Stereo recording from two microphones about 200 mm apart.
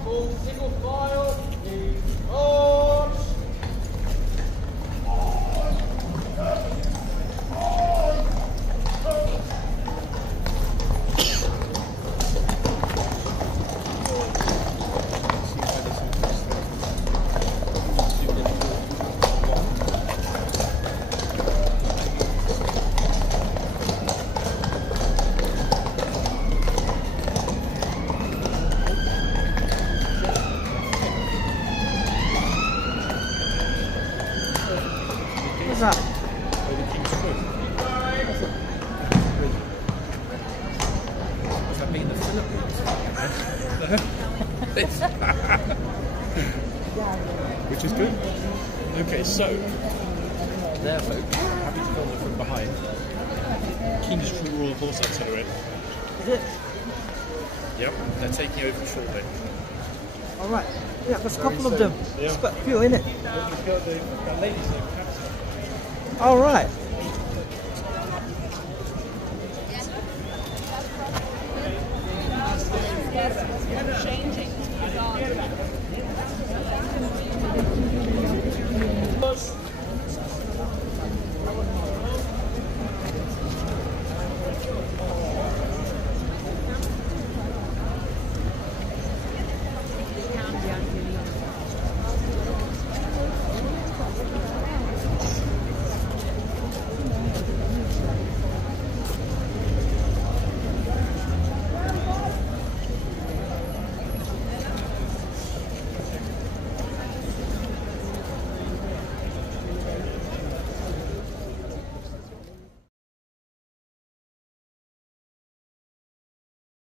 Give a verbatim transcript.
Full single file, please march. What's that? Oh, the King's Foot. What's it? Does that mean the Philippines? Which is good. Okay, so there, folks, happy to film it from behind. King's True Royal Horse Artillery. Is it? Yep, they're taking over shortly. Alright, yeah, there's a couple of them. Yeah. There's quite a few, isn't it? That lady's name, all right.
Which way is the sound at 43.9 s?
60° left (ahead or behind).